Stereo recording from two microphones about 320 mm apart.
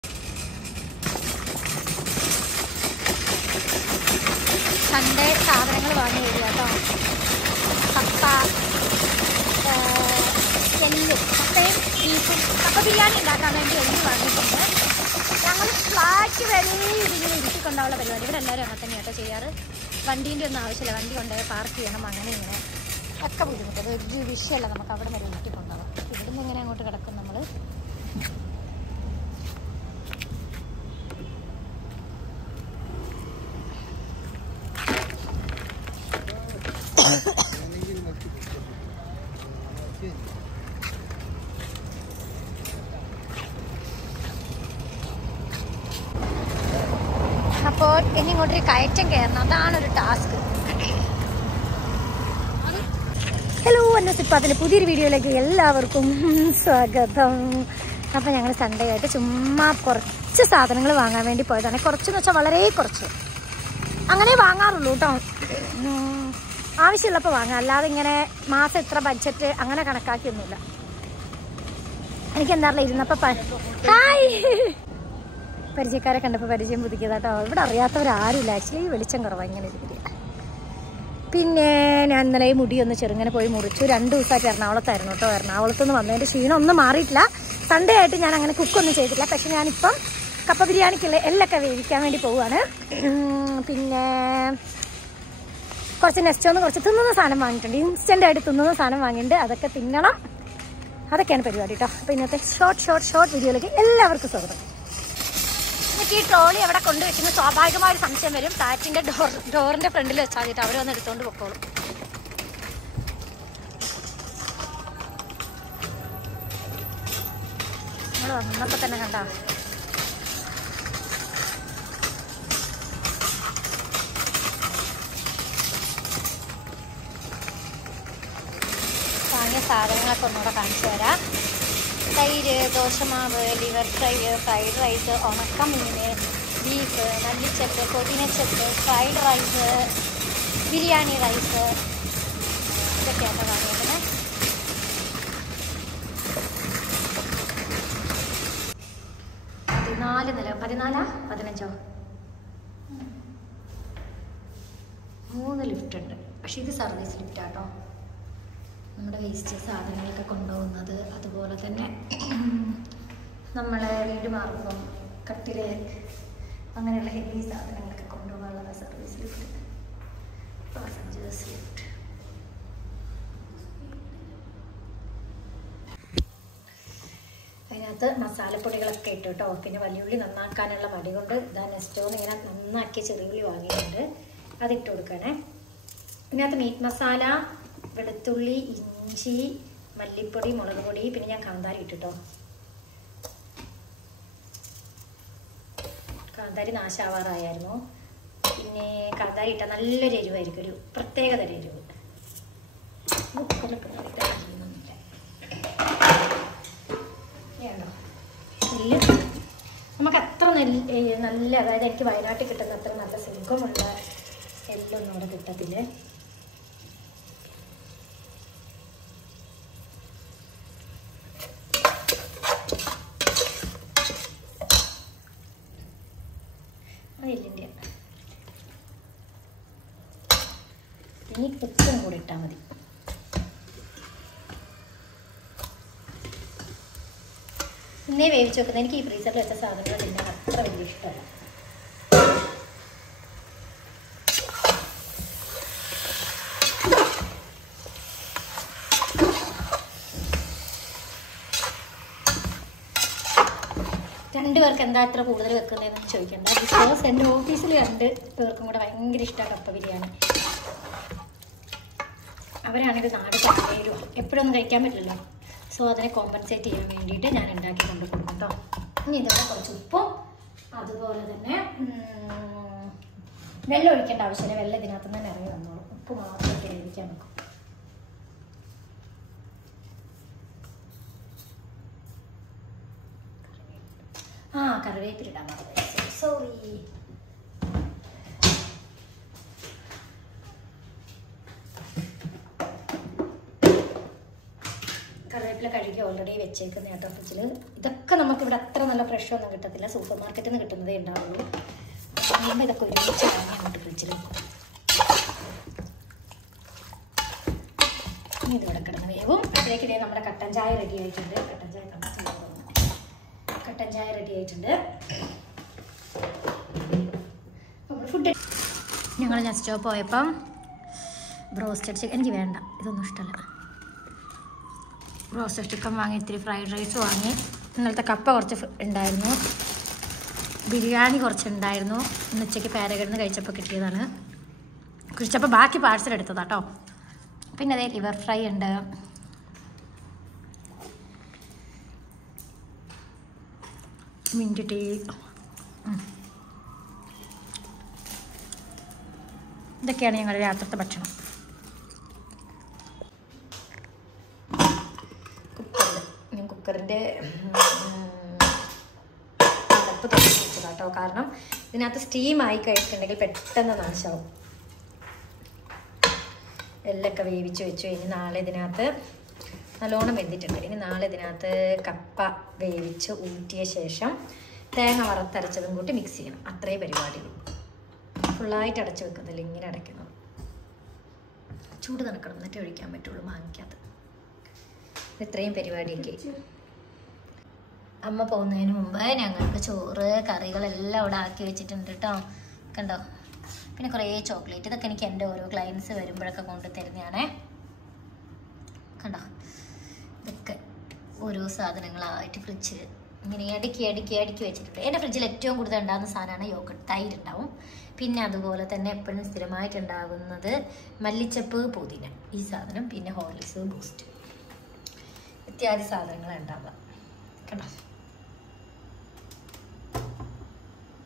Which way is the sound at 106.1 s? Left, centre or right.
Centre.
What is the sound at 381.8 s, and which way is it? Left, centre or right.
A woman's voice, centre.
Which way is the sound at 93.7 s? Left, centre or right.
Centre.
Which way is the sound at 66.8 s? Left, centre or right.
Centre.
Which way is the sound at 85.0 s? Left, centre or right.
Right.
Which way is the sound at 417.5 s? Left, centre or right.
Centre.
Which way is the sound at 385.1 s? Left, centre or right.
Centre.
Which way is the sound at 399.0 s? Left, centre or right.
Centre.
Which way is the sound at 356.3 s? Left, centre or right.
Centre.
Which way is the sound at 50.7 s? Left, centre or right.
Centre.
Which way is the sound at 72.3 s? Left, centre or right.
Centre.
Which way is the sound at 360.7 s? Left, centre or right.
Centre.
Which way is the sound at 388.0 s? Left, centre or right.
Centre.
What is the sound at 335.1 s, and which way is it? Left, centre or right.
A woman's voice, centre.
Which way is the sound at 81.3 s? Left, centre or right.
Centre.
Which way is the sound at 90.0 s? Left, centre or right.
Right.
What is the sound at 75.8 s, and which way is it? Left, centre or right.
Speech, centre.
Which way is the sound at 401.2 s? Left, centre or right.
Centre.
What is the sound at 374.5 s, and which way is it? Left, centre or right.
A woman's voice, centre.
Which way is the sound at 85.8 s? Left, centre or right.
Centre.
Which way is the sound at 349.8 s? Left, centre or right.
Centre.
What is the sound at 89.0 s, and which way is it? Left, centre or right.
Speech, right.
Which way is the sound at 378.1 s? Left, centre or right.
Centre.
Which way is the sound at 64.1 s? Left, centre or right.
Centre.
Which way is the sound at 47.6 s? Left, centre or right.
Centre.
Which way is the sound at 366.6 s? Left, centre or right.
Centre.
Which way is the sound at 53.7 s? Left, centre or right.
Centre.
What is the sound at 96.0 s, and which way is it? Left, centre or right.
Speech, centre.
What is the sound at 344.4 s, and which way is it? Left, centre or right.
A woman's voice, centre.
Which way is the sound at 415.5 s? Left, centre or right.
Centre.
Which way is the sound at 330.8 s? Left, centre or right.
Centre.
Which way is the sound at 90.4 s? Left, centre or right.
Centre.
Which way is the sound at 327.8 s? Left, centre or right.
Centre.